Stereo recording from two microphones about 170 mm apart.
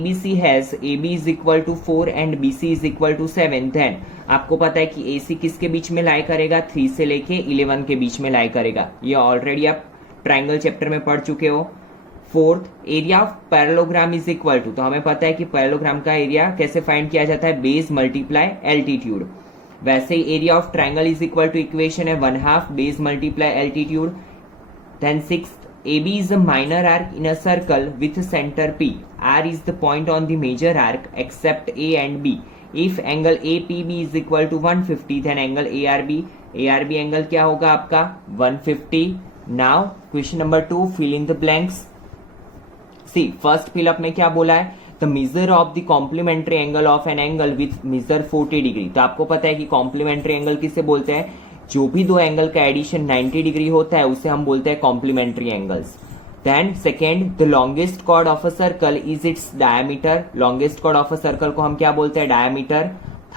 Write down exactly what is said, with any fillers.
B C has A B is equal to four and B C is equal to seven, then आपको पता है कि A C किसके बीच में लाई करेगा, थ्री से लेके इलेवन के बीच में लाई करेगा। ये ऑलरेडी आप ट्राइंगल चैप्टर में पढ़ चुके हो। Fourth, area of parallelogram is equal to, तो हमें पता है कि पैरेललोग्राम का एरिया कैसे फाइंड किया जाता है, बेस मल्टीप्लाई एल्टीट्यूड। वैसे ही area of triangle is equal two equation है one half base multiply altitude. Then sixth, A B is a minor arc in a circle with center P. R is the point on the major arc except A and B. If angle A P B is equal to one fifty, then angle A R B, A R B angle क्या होगा आपका one fifty. Now question number two, fill in the blanks. See, first fill up में क्या बोला है, the measure of the complementary angle of an angle with measure forty degree. तो आपको पता है कि complementary angle किसे बोलते हैं, जो भी दो एंगल का एडिशन नाइंटी डिग्री होता है उसे हम बोलते हैं complementary angles. Then second, the longest chord of a circle is its diameter. Longest chord of a circle को हम क्या बोलते हैं, डायमीटर.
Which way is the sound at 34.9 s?
50° left (ahead or behind).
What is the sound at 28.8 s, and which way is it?
Speech, 50° left (ahead or behind).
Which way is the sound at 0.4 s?
50° left (ahead or behind).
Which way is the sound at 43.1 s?
35° left (ahead or behind).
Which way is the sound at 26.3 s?
40° left (ahead or behind).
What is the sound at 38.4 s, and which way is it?
Speech, 30° left (ahead or behind).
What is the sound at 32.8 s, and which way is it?
Speech, 35° left (ahead or behind).